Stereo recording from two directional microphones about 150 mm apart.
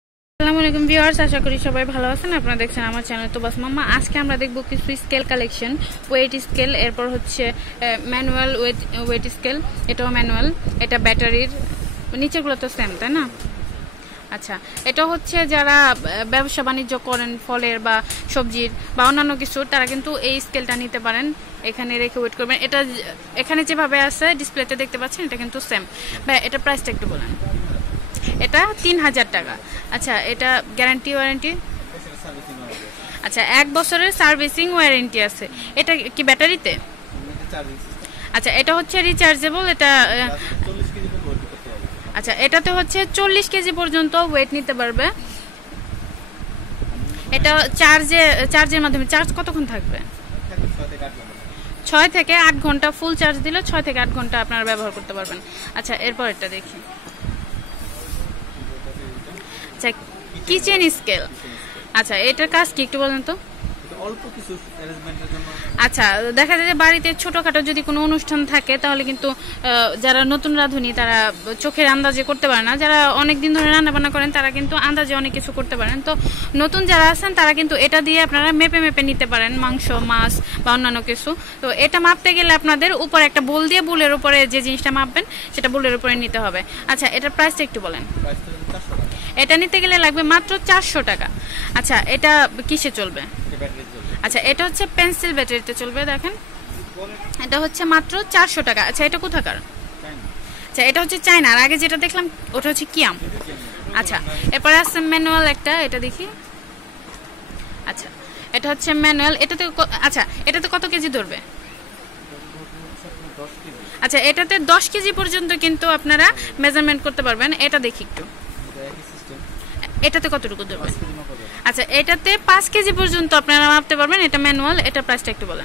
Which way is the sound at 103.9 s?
20° right (ahead or behind).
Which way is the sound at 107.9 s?
20° right (ahead or behind).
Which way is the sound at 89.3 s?
10° right (ahead or behind).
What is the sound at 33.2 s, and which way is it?
Speech, 10° right (ahead or behind).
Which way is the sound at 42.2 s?
15° right (ahead or behind).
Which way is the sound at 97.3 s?
20° right (ahead or behind).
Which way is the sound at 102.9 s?
5° right (ahead or behind).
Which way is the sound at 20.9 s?
15° right (ahead or behind).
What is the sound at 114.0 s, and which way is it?
Speech, 10° right (ahead or behind).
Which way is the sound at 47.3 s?
10° right (ahead or behind).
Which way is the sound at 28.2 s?
15° right (ahead or behind).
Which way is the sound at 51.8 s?
10° right (ahead or behind).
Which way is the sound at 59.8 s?
10° right (ahead or behind).